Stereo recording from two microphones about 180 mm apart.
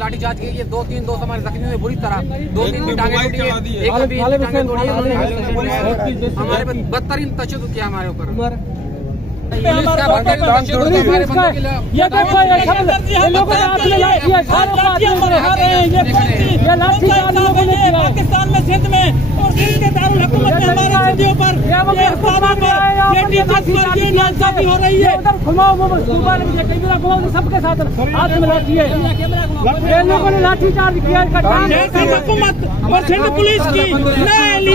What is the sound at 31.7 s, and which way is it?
Speech, 45° left (ahead or behind).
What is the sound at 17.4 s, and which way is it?
Vehicle, 35° left (ahead or behind).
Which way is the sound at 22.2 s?
40° left (ahead or behind).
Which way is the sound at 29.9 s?
10° left (ahead or behind).